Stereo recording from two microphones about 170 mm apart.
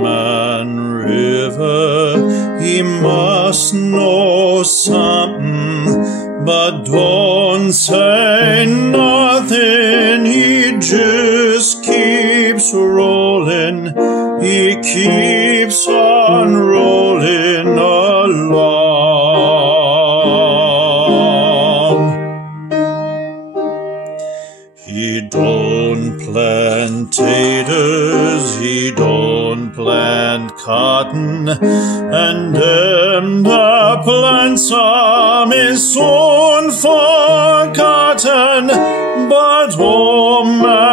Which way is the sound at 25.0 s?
35° right (ahead or behind).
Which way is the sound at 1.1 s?
40° right (ahead or behind).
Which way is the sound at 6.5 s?
40° right (ahead or behind).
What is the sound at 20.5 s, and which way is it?
Music, 35° right (ahead or behind).